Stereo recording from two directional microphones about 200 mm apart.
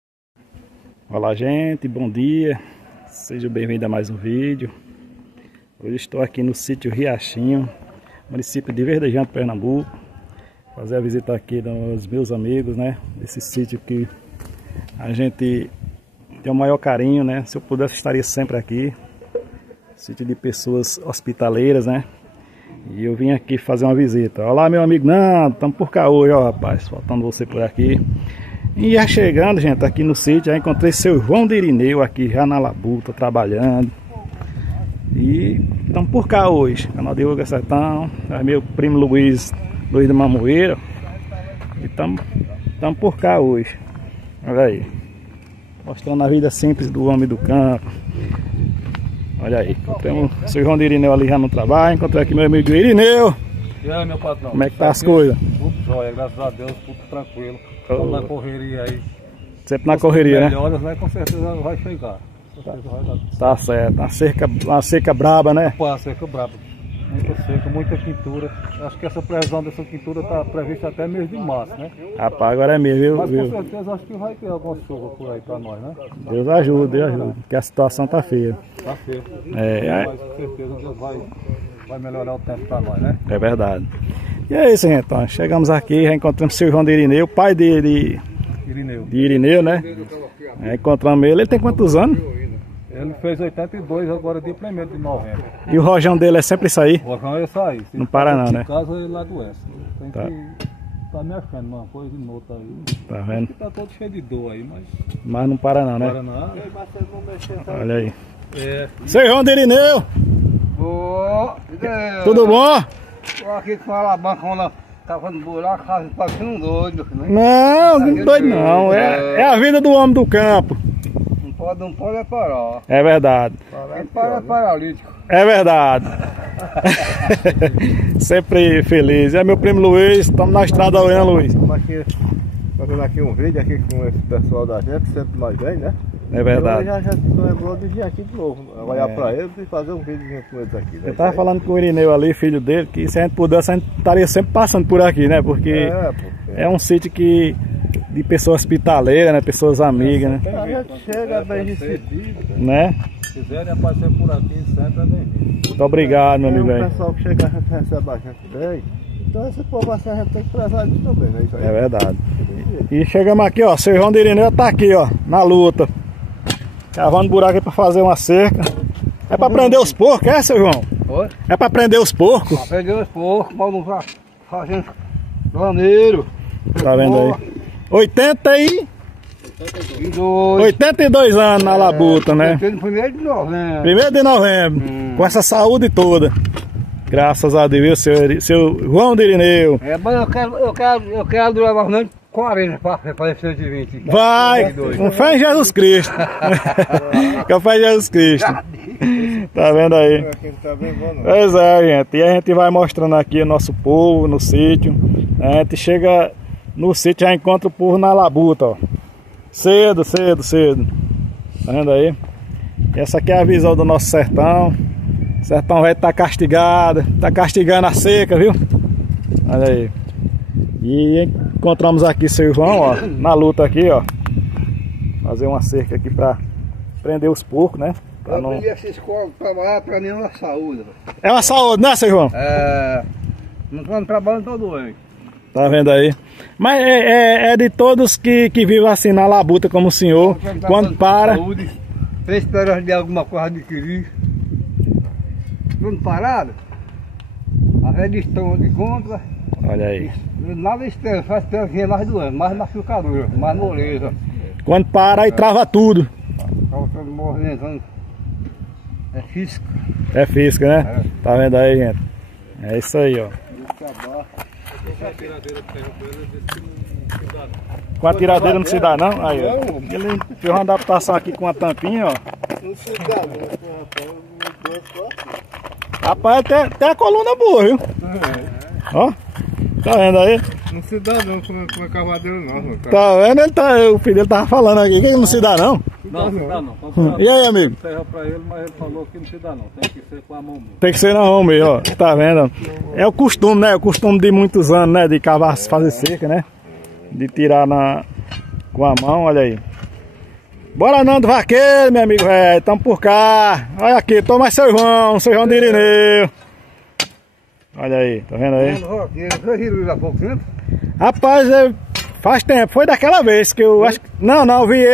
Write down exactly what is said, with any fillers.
Olá gente, bom dia, seja bem-vindo a mais um vídeo. Hoje estou aqui no sítio Riachinho, município de Verdejante, Pernambuco. Fazer a visita aqui dos meus amigos, né? Desse sítio que a gente tem o maior carinho, né? Se eu pudesse, estaria sempre aqui. Sítio de pessoas hospitaleiras, né? E eu vim aqui fazer uma visita. Olá meu amigo Nando, estamos por cá hoje, ó rapaz, faltando você por aqui. E já chegando, gente, aqui no sítio, já encontrei seu João de Irineu aqui já na labuta, trabalhando. E estamos por cá hoje, canal de Hugo Sertão, é meu primo Luiz, Luiz de Mamoeira. E estamos por cá hoje, olha aí, mostrando a vida simples do homem do campo. Olha aí, encontrei o seu João de Irineu ali já no trabalho, encontrei aqui meu amigo Irineu. E aí, meu patrão? Como é que tá as coisas? Tudo jóia, graças a Deus, tudo tranquilo. Estamos na correria aí. Sempre na correria, né? Melhoras, né? Com certeza vai chegar. Tá, vai dar. Tá certo. Uma seca, uma seca braba, né? Pô, uma seca braba. Muita seca, muita quintura. Acho que essa previsão dessa quintura tá prevista até mês de março, né? Rapaz, agora é mês, viu? Mas com certeza acho que vai ter alguma chuva por aí pra nós, né? Deus ajuda, Deus ajuda. Porque a situação tá feia. Tá feia. É, mas com certeza Deus vai, vai melhorar o tempo pra nós, né? É verdade. E é isso, gente. Então, chegamos aqui, já encontramos o seu João de Irineu, pai de, de Irineu. De Irineu, né? É, encontramos ele. Ele tem quantos anos? Ele fez oitenta e dois, agora dia primeiro de novembro. E o rojão dele é sempre isso aí? O rojão é isso aí. Se não para não, né? Em casa ele adoece. Tem tá. que tá me achando uma coisa e outra aí. Tá vendo? Que tá todo cheio de dor aí, mas... Mas não para não, né? Para não. Olha aí. É. Seu João de Irineu! Oh, é. Tudo bom? Tô aqui com a alabancona cavando buraco, parecendo um doido. Né? Não, não é doido não. É, é a vida do homem do campo. Não pode, não pode é parar. É verdade. Quem para é paralítico. É verdade. Sempre feliz. É meu primo Luiz, estamos na estrada hoje, né, Luiz? Estamos aqui fazendo aqui um vídeo aqui com esse pessoal da gente, sempre mais bem, né? É verdade. Eu já, já lembrou de vir aqui de novo, olhar é. para eles e fazer um vídeo com eles aqui. Né? Eu tava falando com o Irineu ali, filho dele, que se a gente pudesse, a gente estaria sempre passando por aqui, né? Porque é, é. é um sítio que de pessoas hospitaleiras, né? Pessoas amigas, né? A gente chega bem recebido, né? Se quiserem aparecer por aqui, sempre é bem-vindo. Muito obrigado, meu amigo. O pessoal que chega, a gente recebe a gente bem. Então esse povo assim a gente tem que prezar disso também, né? Isso aí. É verdade. E chegamos aqui, ó, seu João de Irineu tá aqui, ó, na luta. Cavando buraco aí pra fazer uma cerca. É pra prender os porcos, é, seu João? Oi? É pra prender os porcos? Pra prender os porcos, pra não Fazendo maneiro. Tá vendo aí? oitenta e... oitenta e dois anos na labuta, é, né? primeiro de novembro. primeiro de novembro. Hum. Com essa saúde toda. Graças a Deus, seu, seu João de Irineu. É, mas eu quero, eu quero, eu quero durar mais ou menos quarenta para fazer cento e vinte. Vai, com fé em Jesus Cristo. Com fé em Jesus Cristo. Tá vendo aí? Pois é, gente. E a gente vai mostrando aqui o nosso povo no sítio. A gente chega no sítio, já encontra o povo na labuta, ó. Cedo, cedo, cedo. Tá vendo aí? E essa aqui é a visão do nosso sertão. O sertão velho tá castigado, tá castigando a seca, viu? Olha aí. E encontramos aqui seu João, ó, na luta aqui, ó. Fazer uma cerca aqui pra prender os porcos, né? Pra eu não... aprendi essa escola trabalhar, pra mim é uma saúde. É uma saúde, né, seu João? É. Não tô no trabalho, não tô doente. Tá vendo aí? Mas é, é, é de todos que, que vivem assim na labuta como o senhor, tá quando para... Saúde, tem esperança de alguma coisa adquirir. Quando parado, a velha estão de contra. Olha aí. Nada estranho, só estranho mais doente, mais machucadura, mais moleza. Quando para, aí é. Trava tudo. Trava todo movimento. É física. É física, né? É. Tá vendo aí, gente? É isso aí, ó. Com a tiradeira não se dá, não? Aí, ó. Ele fez uma adaptação aqui com a tampinha, ó. Não se dá, não. Rapaz, tem, tem a coluna boa, viu? É. Ó, tá vendo aí? Não se dá não com a cavadeira não. Tá, tá vendo? Ele tá, o filho dele tava falando aqui que não se dá não? Não, não se dá não. Hum. E aí, amigo? Serra pra ele, mas ele falou que não se dá não. Tem que ser com a mão mesmo. Tem que ser na mão mesmo, ó. Tá vendo? É o costume, né? O costume de muitos anos, né? De cavar, fazer cerca, né? De tirar na... com a mão, olha aí. Bora Nando Vaqueiro, meu amigo velho, tamo por cá. Olha aqui, toma mais seu João, seu João de Irineu. Olha aí, tá vendo aí? Você viu ele há pouco tempo? Rapaz, faz tempo, foi daquela vez que eu acho que... Não, não, vi ele.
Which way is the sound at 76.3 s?
20° right (ahead or behind).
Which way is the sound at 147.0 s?
10° right (ahead or behind).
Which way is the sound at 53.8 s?
10° left (ahead or behind).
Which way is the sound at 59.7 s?
5° right (ahead or behind).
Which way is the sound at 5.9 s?
Centre (ahead or behind).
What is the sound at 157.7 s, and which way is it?
Speech, 15° left (ahead or behind).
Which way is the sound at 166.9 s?
Centre (ahead or behind).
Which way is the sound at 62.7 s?
20° right (ahead or behind).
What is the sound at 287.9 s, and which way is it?
Speech, 10° right (ahead or behind).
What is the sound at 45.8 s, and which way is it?
Speech, 25° left (ahead or behind).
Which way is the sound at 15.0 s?
Centre (ahead or behind).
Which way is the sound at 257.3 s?
5° left (ahead or behind).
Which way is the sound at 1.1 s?
5° right (ahead or behind).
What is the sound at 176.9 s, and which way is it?
Speech, 20° right (ahead or behind).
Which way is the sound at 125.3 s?
Centre (ahead or behind).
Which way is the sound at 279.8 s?
Centre (ahead or behind).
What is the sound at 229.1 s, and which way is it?
Speech, 45° right (ahead or behind).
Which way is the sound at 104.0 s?
60° left (ahead or behind).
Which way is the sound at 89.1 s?
Centre (ahead or behind).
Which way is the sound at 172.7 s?
5° left (ahead or behind).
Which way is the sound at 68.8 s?
5° left (ahead or behind).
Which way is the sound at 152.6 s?
5° right (ahead or behind).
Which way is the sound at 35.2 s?
15° left (ahead or behind).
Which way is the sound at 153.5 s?
15° left (ahead or behind).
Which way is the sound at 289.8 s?
35° right (ahead or behind).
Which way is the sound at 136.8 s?
15° left (ahead or behind).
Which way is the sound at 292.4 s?
5° right (ahead or behind).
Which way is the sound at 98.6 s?
20° left (ahead or behind).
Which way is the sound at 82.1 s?
15° left (ahead or behind).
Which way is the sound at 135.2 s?
15° left (ahead or behind).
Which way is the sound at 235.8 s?
Centre (ahead or behind).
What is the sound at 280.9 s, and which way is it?
Speech, 60° left (ahead or behind).